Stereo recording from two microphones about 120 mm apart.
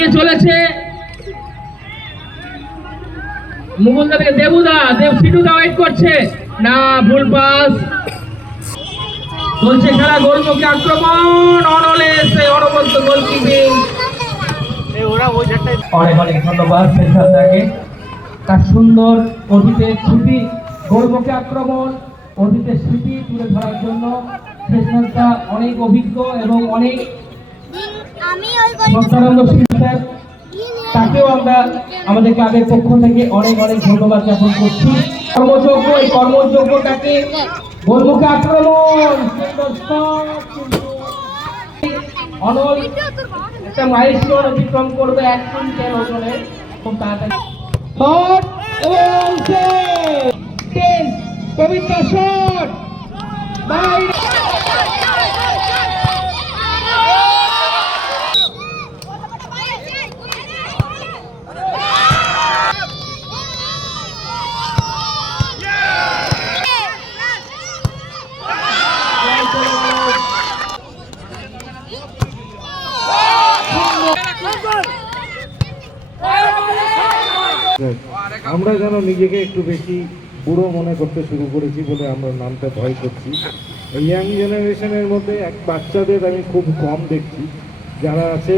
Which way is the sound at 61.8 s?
60° left (ahead or behind).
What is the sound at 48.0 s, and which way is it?
Speech, centre (ahead or behind).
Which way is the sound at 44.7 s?
35° left (ahead or behind).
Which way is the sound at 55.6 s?
10° left (ahead or behind).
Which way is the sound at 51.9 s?
Centre (ahead or behind).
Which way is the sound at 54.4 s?
15° left (ahead or behind).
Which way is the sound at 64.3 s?
5° left (ahead or behind).